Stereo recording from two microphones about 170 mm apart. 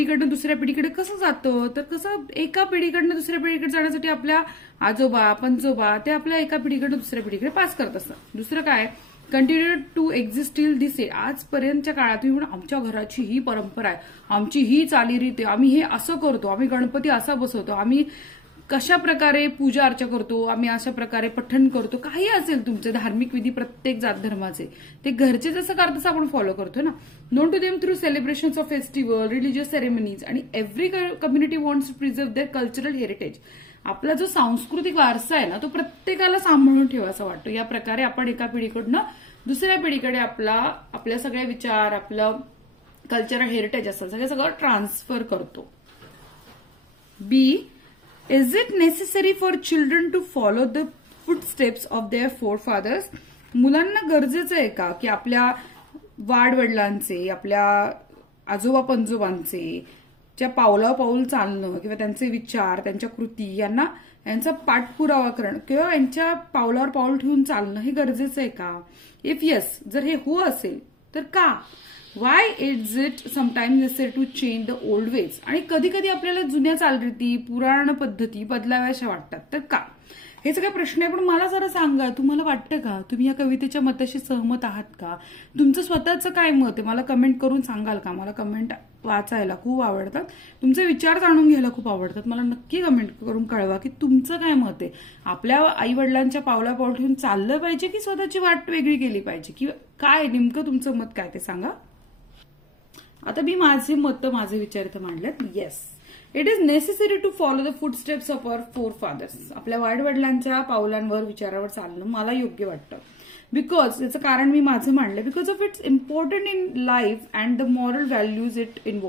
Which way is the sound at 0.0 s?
50° left (ahead or behind).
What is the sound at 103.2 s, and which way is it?
A woman's voice, 45° left (ahead or behind).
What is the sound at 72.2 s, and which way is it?
A woman's voice, 55° left (ahead or behind).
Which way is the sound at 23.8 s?
55° left (ahead or behind).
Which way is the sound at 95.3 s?
50° left (ahead or behind).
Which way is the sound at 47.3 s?
55° left (ahead or behind).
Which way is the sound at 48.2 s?
55° left (ahead or behind).